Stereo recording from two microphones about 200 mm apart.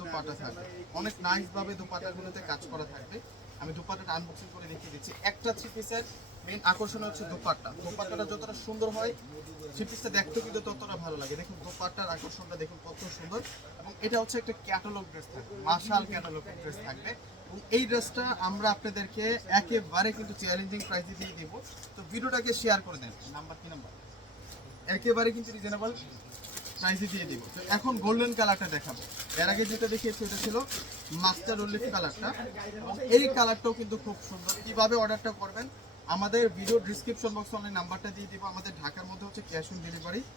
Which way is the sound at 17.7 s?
15° right (ahead or behind).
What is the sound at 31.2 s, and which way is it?
Speech, 15° right (ahead or behind).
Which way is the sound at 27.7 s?
15° right (ahead or behind).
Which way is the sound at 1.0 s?
15° right (ahead or behind).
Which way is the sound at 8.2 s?
15° right (ahead or behind).